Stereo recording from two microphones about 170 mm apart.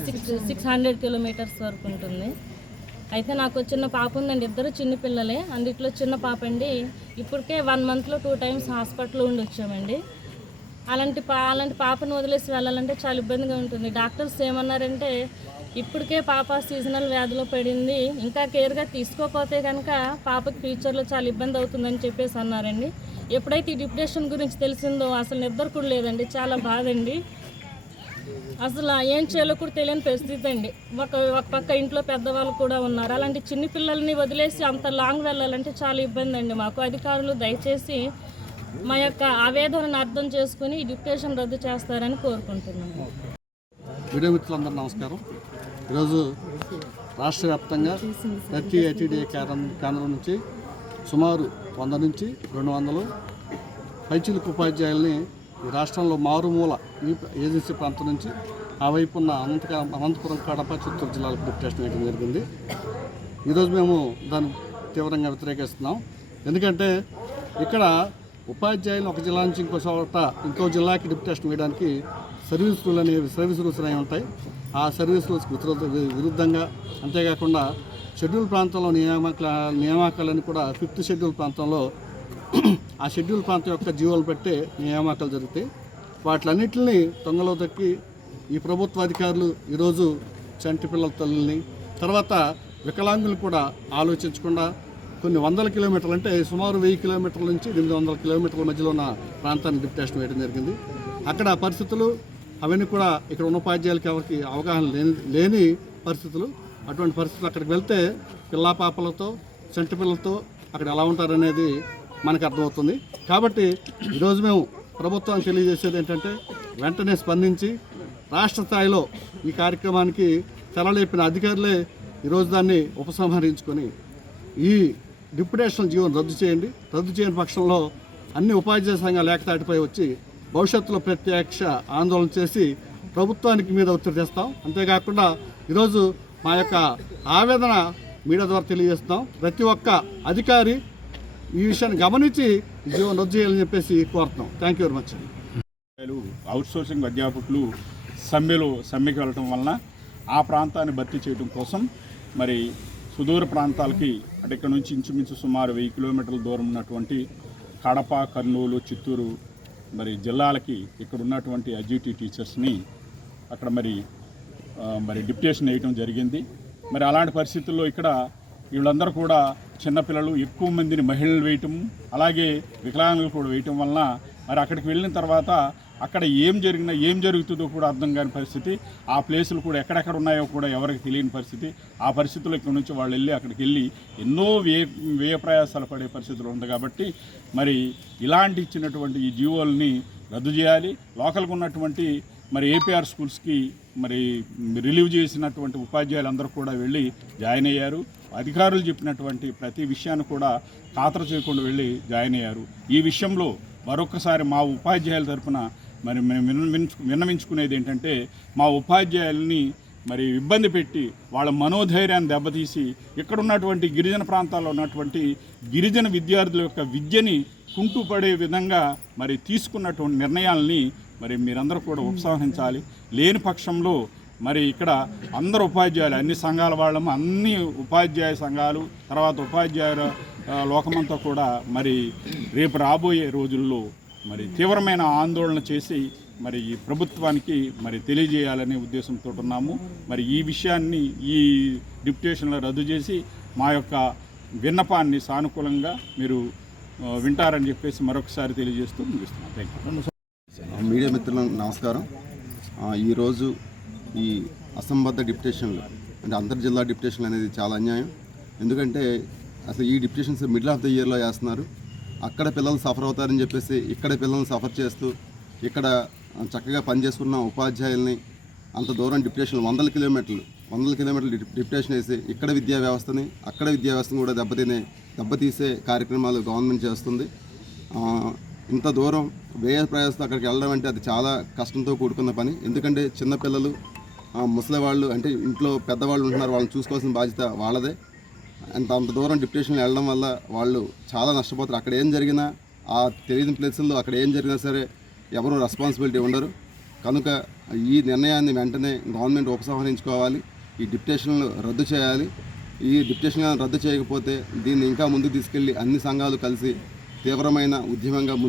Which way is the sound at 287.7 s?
25° right (ahead or behind).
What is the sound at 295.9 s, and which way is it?
Speech, 30° right (ahead or behind).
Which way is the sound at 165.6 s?
30° right (ahead or behind).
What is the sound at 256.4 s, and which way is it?
Speech, 25° right (ahead or behind).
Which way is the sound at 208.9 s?
30° right (ahead or behind).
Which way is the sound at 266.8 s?
Centre (ahead or behind).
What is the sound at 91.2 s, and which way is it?
Speech, centre (ahead or behind).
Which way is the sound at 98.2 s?
30° right (ahead or behind).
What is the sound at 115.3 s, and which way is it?
Speech, 5° right (ahead or behind).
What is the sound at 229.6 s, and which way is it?
Speech, 30° right (ahead or behind).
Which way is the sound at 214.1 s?
25° right (ahead or behind).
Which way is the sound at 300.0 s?
30° right (ahead or behind).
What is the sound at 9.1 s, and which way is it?
Speech, 5° right (ahead or behind).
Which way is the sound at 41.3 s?
Centre (ahead or behind).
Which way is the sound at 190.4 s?
30° right (ahead or behind).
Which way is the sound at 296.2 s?
5° right (ahead or behind).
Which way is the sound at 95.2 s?
25° right (ahead or behind).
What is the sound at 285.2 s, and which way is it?
Speech, 30° right (ahead or behind).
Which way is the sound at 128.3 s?
30° right (ahead or behind).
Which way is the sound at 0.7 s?
35° right (ahead or behind).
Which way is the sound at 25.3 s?
35° right (ahead or behind).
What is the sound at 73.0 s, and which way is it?
Speech, 30° right (ahead or behind).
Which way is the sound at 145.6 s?
5° left (ahead or behind).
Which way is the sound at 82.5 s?
30° right (ahead or behind).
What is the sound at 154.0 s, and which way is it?
Speech, 30° right (ahead or behind).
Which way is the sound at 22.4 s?
35° right (ahead or behind).